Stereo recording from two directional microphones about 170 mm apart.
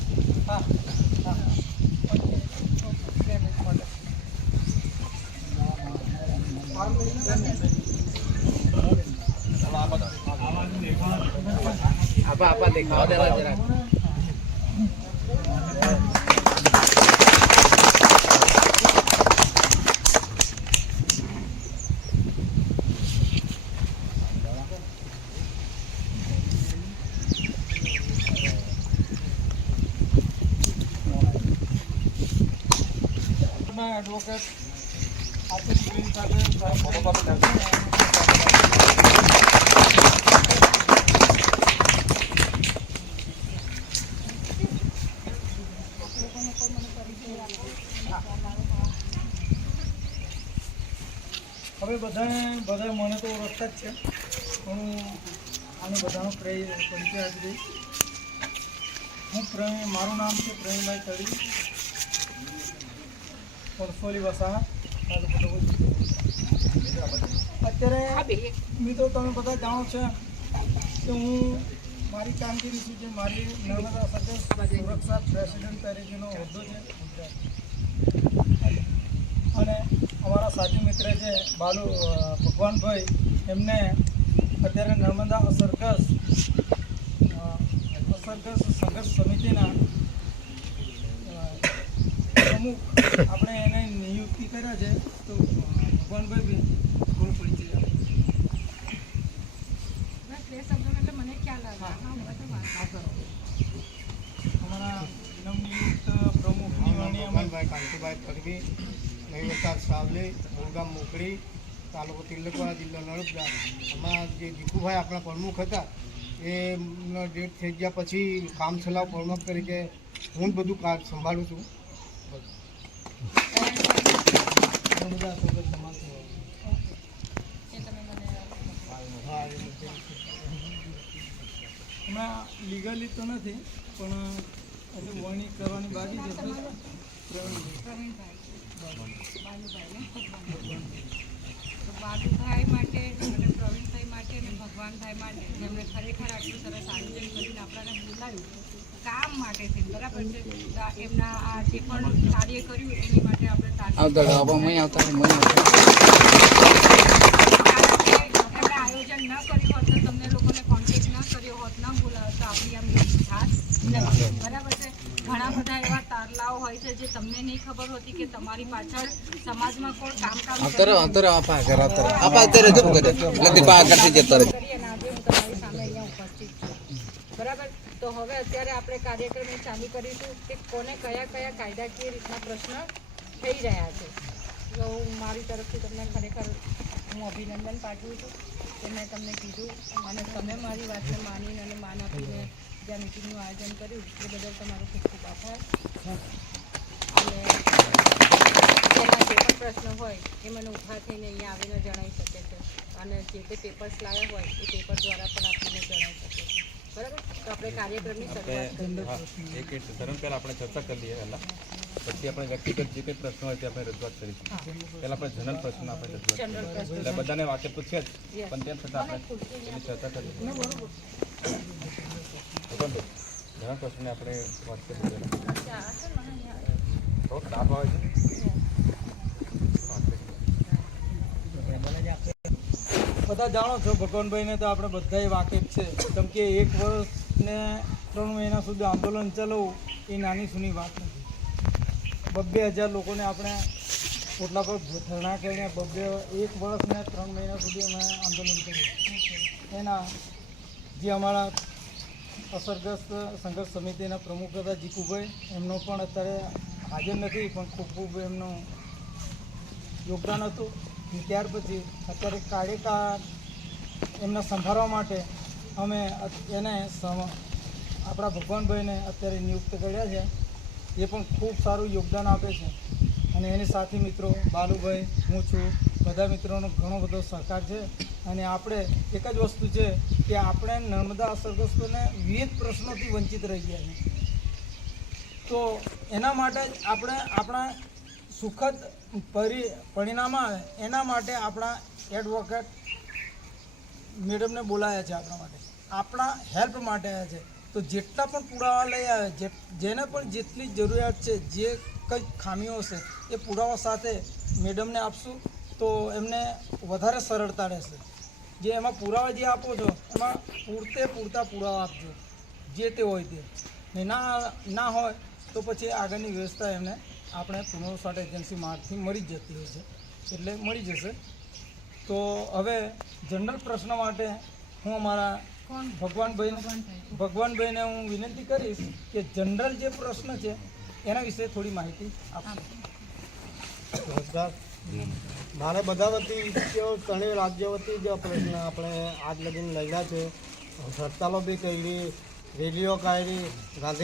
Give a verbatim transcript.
apa-apa दिखाओ जरा जरा एडवोकेट आतिश ग्रीन સાથે ફોટોકોપી હવે બધા બધા મને તો ઓળખતા જ છે હું આને બધાનો પરિચય આપી દઈશ હું મારું નામ છે પ્રવીણભાઈ તળી પરસોલી વસાણા અત્યારે મિત્રો તમે બધા જાણો છો કે હું મારી કામગીરી શું છે મારી નર્મદા સદસ્ય સુરક્ષા પ્રેસિડેન્ટ તરીકેનો હોદ્દો છે અને અમારા સાથી મિત્ર છે બાલુ ભગવાનભાઈ એમને અત્યારે નર્મદા અસરગ્રસ્ત અસરગ્રસ્ત સંઘર્ષ સમિતિના પ્રમુખ આપણે એને નિયુક્તિ કર્યા છે તો ભગવાનભાઈ થોડું પરિચય આપો મને ખ્યાલ આવે અમારા નવનિયુક્ત પ્રમુખ ભગવાનભાઈ કાંતિભાઈ તડવી નૈવતાર સાવલે મુરગામ મોકડી તાલુકો તિલકવાડા જિલ્લો નર્મદા આમાં જે દીકુભાઈ આપણા પ્રમુખ હતા એ ડેટ થઈ ગયા પછી કામ ચલાવ પ્રમુખ તરીકે હું જ બધું કાર્ય સંભાળું છું હમણાં લીગલી તો નથી પણ હજુ વરણી કરવાની બાકી છે બાલુભાઈ માટે અને પ્રવીણભાઈ માટે અને ભગવાનભાઈ માટે જેમણે ખરેખર આટલું સરસ આયોજન કરીને આપણાને બોલાવ્યું કામ માટે છે બરાબર છે એમના આ જે પણ કાર્ય કર્યું એની માટે આપણે એમણે આયોજન ન કર્યું હોત તો તમને લોકોને કોન્ટેક્ટ ન કર્યો હોત ન બોલાવ્યો તો આપણી આમ ખાસ બરાબર છે ઘણા બધા એવા તારલાઓ હોય છે જે તમને નહીં ખબર હોતી કે તમારી પાછળ સમાજમાં કોઈ કામ કામ તમારી સામે અહીંયા ઉપસ્થિત છે બરાબર તો હવે અત્યારે આપણે કાર્યક્રમ ચાલુ કરીશું કે કોને કયા કયા કાયદાકીય રીતના પ્રશ્ન થઈ રહ્યા છે તો મારી તરફથી તમને ખરેખર હું અભિનંદન પાઠવું છું. કે મેં તમને કીધું અને તમે મારી વાતને માનીને અને માન આપીને જ્યાં મિટિંગનું આયોજન કર્યું એ બદલ તમારો ખૂબ ખૂબ આભાર. અને એના જે પણ પ્રશ્ન હોય એ મને ઊભા થઈને અહીંયા આવીને જણાવી શકે છે અને જે તે પેપર્સ લાવ્યા હોય એ પેપર દ્વારા પણ આપણને જણાવી શકે છે. બરાબર, તો આપણે કાર્યક્રમની શરૂઆત કરીએ. એક ધર્મ પહેલાં આપણે ચર્ચા કરી લઈએ પહેલાં, પછી આપણે વ્યક્તિગત જે કંઈ પ્રશ્નો હોય તે આપણે રજૂઆત કરીશું. પહેલાં આપણે જનરલ પ્રશ્ન આપણે રજૂઆત એટલે બધાને વાક્ય પૂછીએ જ, પણ તેમ છતાં આપણે એની ચર્ચા કરીએ. ઘણા પ્રશ્નને આપણે વાત કરીએ. થોડોક તાપ આવે છે. બધા જાણો છો ભગવાનભાઈને તો આપણે બધા વાકેફ છે, કેમ કે એક વર્ષ ને ત્રણ મહિના સુધી આંદોલન ચલાવવું એ નાની સૂની વાત નથી. બબ્બે હજાર લોકોને આપણે ઓટલા પર ધરણા કરીને બબ્બે એક વર્ષ ને ત્રણ મહિના સુધી અમે આંદોલન કર્યું. એના જે અમારા અસરગ્રસ્ત સંઘર્ષ સમિતિના પ્રમુખ હતા જીકુભાઈ, એમનો પણ અત્યારે હાજર નથી, પણ ખૂબ ખૂબ એમનું યોગદાન હતું. ત્યાર પછી અત્યારે કાર્યકાળ એમને સંભાળવા માટે અમે એને આપણા ભગવાનભાઈને અત્યારે નિયુક્ત કર્યા છે. એ પણ ખૂબ સારું યોગદાન આપે છે અને એની સાથી મિત્રો બાલુભાઈ, હું છું, બધા મિત્રોનો ઘણો બધો સહકાર છે. અને આપણે એક જ વસ્તુ છે કે આપણે નર્મદા અસરગ્રસ્તોને વિવિધ પ્રશ્નોથી વંચિત રહી ગયા છે. તો એના માટે જ આપણે આપણા સુખદ પરિ પરિણામ આવે એના માટે આપણા એડવોકેટ મેડમને બોલાયા છે, આપણા માટે આપણા હેલ્પ માટે આવ્યા છે. તો જેટલા પણ પુરાવા લઈ આવે, જે જેને પણ જેટલી જરૂરિયાત છે, જે કંઈ ખામીઓ હશે એ પુરાવા સાથે મેડમને આપશું તો એમને વધારે સરળતા રહેશે. જે એમાં પુરાવા જે આપો છો એમાં પૂરતે પૂરતા પુરાવા આપજો, જે તે હોય તે. ને ના ના હોય તો પછી આગળની વ્યવસ્થા એમને આપણે પુનર્વસવાટ એજન્સી મારથી મળી જતી હોય છે, એટલે મળી જશે. તો હવે જનરલ પ્રશ્ન માટે હું અમારા ભગવાનભાઈ ભગવાનભાઈને હું વિનંતી કરીશ કે જનરલ જે પ્રશ્ન છે એના વિશે થોડી માહિતી આપશે. નમસ્કાર, મારે બધા વતી ત્રણેય રાજ્ય વતી જ પ્રશ્ન આપણે આજ લગીને લડ્યા છે. હડતાલો બી કરી, રેલીઓ કાઢી, ગાંધી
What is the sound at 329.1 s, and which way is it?
A man's voice, 30° left (ahead or behind).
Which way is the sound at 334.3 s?
20° left (ahead or behind).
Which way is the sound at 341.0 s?
20° left (ahead or behind).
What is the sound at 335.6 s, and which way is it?
Speech, 15° left (ahead or behind).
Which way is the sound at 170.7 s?
40° right (ahead or behind).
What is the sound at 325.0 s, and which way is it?
A man's voice, 30° left (ahead or behind).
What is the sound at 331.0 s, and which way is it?
A man's voice, 30° left (ahead or behind).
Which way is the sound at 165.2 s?
45° left (ahead or behind).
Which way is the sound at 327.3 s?
30° left (ahead or behind).